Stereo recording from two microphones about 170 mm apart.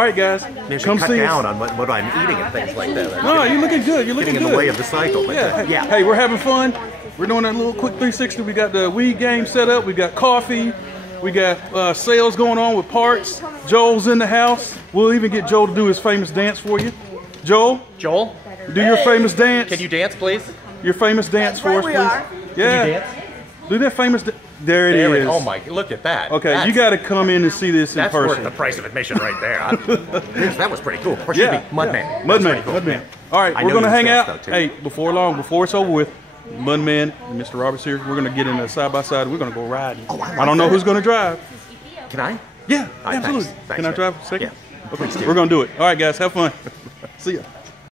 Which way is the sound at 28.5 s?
5° right (ahead or behind).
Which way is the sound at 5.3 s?
10° left (ahead or behind).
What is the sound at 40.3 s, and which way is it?
Speech, 5° left (ahead or behind).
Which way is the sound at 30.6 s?
15° right (ahead or behind).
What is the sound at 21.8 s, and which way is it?
Speech, 10° right (ahead or behind).